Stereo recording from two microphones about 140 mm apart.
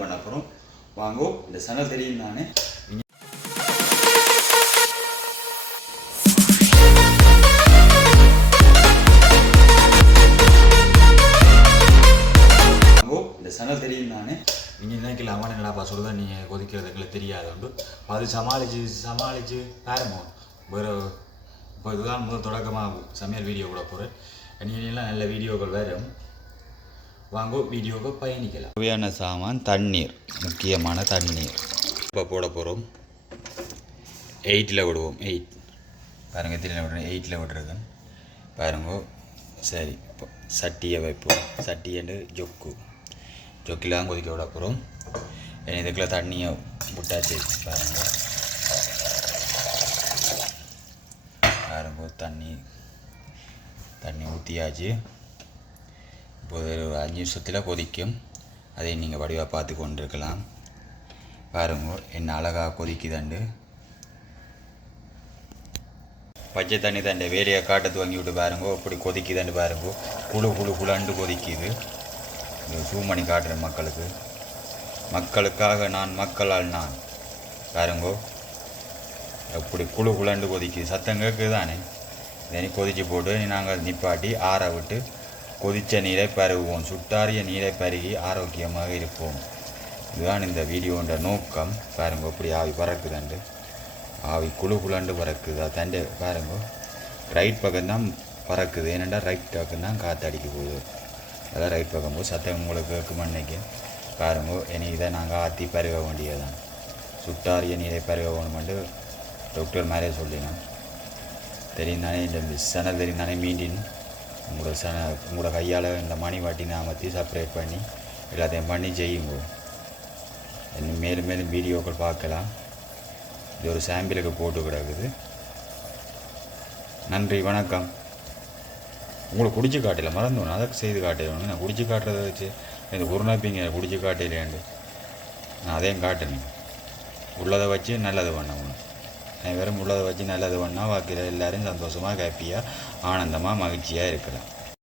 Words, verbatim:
பண்ண போகிறோம். வாங்கோ, இந்த சணல் தெரியும் தானே. சணல் தெரியும் தானே. நீங்கள் நினைக்கல அவன் என்னடாப்பா சொல்லுதான் நீங்கள் கொதிக்கிறது எங்களுக்கு தெரியாது உண்டு. அது சமாளிச்சு சமாளிச்சு பாருங்க. வேறு இப்போ இதுதான் முதல் தொடக்கமாக சமையல் வீடியோ கூட போகிறேன். இனியெல்லாம் நல்ல வீடியோக்கள் வரும். வாங்கோ, வீடியோவை பயணிக்கலாம். தேவையான சாமான் தண்ணீர், முக்கியமான தண்ணீர். இப்போ போட போகிறோம். எயிட்டில் விடுவோம். எயிட் பாருங்கள், எத்திரியில் விடுறேன். எயிட்டில் விடுறேன் பாருங்கோ. சரி, இப்போ சட்டியை வைப்போம். சட்டி அண்டு ஜொக்கு ஜொக்கிலாம் கொதிக்க விட போகிறோம். இதுக்குள்ள தண்ணியை விட்டாச்சு பாருங்க. பாருங்க, தண்ணி தண்ணி ஊற்றியாச்சு. இப்போது ஒரு அஞ்சு நிமிஷத்தில் கொதிக்கும். அதை நீங்கள் வடிவாக பார்த்து கொண்டு இருக்கலாம். பாருங்க என்ன அழகாக கொதிக்குதாண்டு. பச்சை தண்ணி தண்டை வேலையை காட்டத்து வாங்கி விட்டு பாருங்கோ. இப்படி கொதிக்குதாண்டு பாருங்கோ. குழு குழு குழாண்டு கொதிக்குது. ஜூம் பண்ணி காட்டுறேன் மக்களுக்கு. மக்களுக்காக நான், மக்களால் நான். பாருங்கோ அப்படி குழு குழாண்டு கொதிக்குது. சத்தம் கேட்குது தானே. இதனி கொதிச்சு போட்டு நாங்கள் நிப்பாட்டி ஆற விட்டு கொதித்த நீரை பருகுவோம். சுட்டாரிய நீரை பருகி ஆரோக்கியமாக இருப்போம். இதுதான் இந்த வீடியோன்ற நோக்கம். பாருங்க அப்படி ஆவி பறக்குதாண்டு. ஆவி குழு குழாண்டு பறக்குது. அது தண்டை பாருங்க. ரைட் பக்கம்தான் பறக்குது. ஏனெண்டா ரைட் பக்கம் தான் காற்று அடிக்க போகுது. அதான் ரைட் பக்கம் சத்தம் உங்களுக்கு கேட்கும் அன்னைக்கு. பாருங்க இனி இதை நாங்கள் ஆற்றி பருக வேண்டியதான். சுட்டாரிய நீரை பருக வேணுமெண்டு டாக்டர் மேலே சொல்லினோம். தெரியும் தானே. இந்த சணல் தெரியும் தானே. மீண்டின் உங்களோட சன உங்களோட கையால் இந்த மணி வாட்டினை அமர்த்தி செப்பரேட் பண்ணி எல்லாத்தையும் பண்ணி செய்யுங்க. இன்னும் மேலும் மேலும் வீடியோக்கள் பார்க்கலாம். இது ஒரு சாம்பிளுக்கு போட்டு கிடக்குது. நன்றி, வணக்கம். உங்களுக்கு குடிச்சு காட்டல மறந்துடணும். அதை செய்து காட்டணும். நான் குடிச்சு காட்டுறதை வச்சு இந்த குருநாப்பிங்க குடிச்சு காட்டலையாண்டு நான் அதையும் காட்டணும். உள்ளதை வச்சு நல்லது பண்ணணும். நான் வெறும் உள்ளதை வச்சு நல்லது பண்ணால் வாக்கில் எல்லோரும் சந்தோஷமாக ஹாப்பியாக ஆனந்தமாக மகிழ்ச்சியாக இருக்கலாம்.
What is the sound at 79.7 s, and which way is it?
A man's voice, centre (ahead or behind).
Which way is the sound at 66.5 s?
Centre (ahead or behind).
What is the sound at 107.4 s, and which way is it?
A man's voice, 5° right (ahead or behind).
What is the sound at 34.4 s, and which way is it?
Speech, 5° left (ahead or behind).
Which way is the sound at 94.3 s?
5° right (ahead or behind).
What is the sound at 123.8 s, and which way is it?
A man's voice, 5° right (ahead or behind).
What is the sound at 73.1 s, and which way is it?
A man's voice, 5° right (ahead or behind).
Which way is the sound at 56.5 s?
5° left (ahead or behind).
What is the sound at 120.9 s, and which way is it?
A man's voice, 5° right (ahead or behind).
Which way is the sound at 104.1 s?
5° right (ahead or behind).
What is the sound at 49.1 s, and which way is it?
Water, 5° left (ahead or behind).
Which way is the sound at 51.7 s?
5° left (ahead or behind).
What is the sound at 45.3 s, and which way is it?
Speech, 15° left (ahead or behind).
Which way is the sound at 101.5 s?
Centre (ahead or behind).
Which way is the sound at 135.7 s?
Centre (ahead or behind).